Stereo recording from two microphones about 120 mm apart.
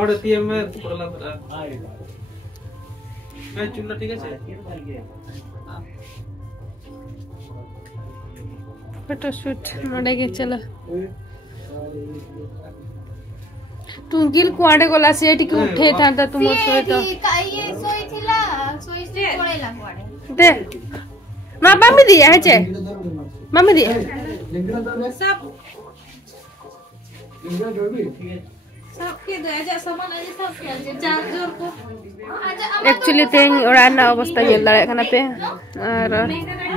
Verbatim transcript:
Ada tiemnya kurang lah. Eh jumlah tiga sih. Photoshoot ಮಾಡಿಗೆ ಚಲ टुंगिल कुआडे गला सेठ के उठे था तुम सोई तो ये सोई थिला सोई से पड़ेला कुआडे दे मां मम्मी दिया है जे मम्मी दिया सब सब के दे जा सामान आजे सब के आजे चार्जर को एक्चुअली तें ओराना अवस्था ये लड़े खाना पे और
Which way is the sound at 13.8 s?
35° left (ahead or behind).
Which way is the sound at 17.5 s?
35° left (ahead or behind).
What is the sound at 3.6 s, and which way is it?
Speech, centre (ahead or behind).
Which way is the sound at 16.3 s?
15° left (ahead or behind).